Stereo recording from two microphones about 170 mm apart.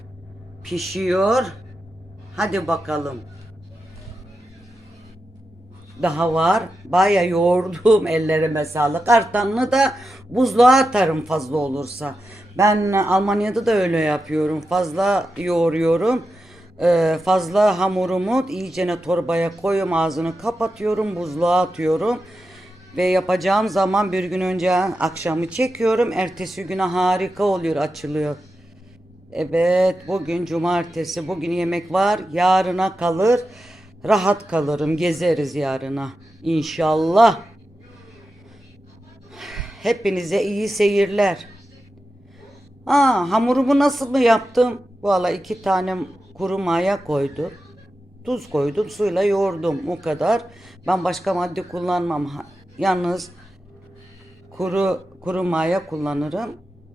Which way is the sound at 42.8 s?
Centre (ahead or behind).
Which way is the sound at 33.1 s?
20° right (ahead or behind).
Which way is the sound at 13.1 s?
Centre (ahead or behind).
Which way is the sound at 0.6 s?
Centre (ahead or behind).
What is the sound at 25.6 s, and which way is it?
A man's voice, centre (ahead or behind).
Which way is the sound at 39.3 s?
Centre (ahead or behind).